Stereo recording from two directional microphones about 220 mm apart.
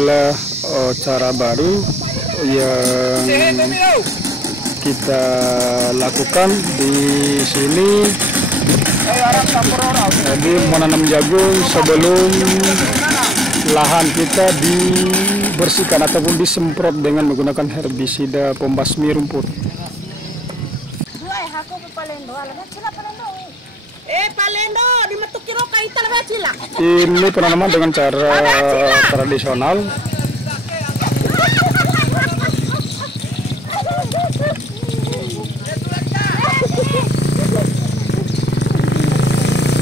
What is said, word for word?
Adalah oh, cara baru yang kita lakukan di sini. Jadi menanam jagung sebelum lahan kita dibersihkan ataupun disemprot dengan menggunakan herbisida pembasmi rumput. Ini penanaman dengan cara tradisional.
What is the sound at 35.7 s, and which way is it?
Vehicle, 45° left (ahead or behind).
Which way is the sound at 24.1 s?
30° right (ahead or behind).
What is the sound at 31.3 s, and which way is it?
Vehicle, 15° left (ahead or behind).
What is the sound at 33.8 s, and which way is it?
Horse, 25° left (ahead or behind).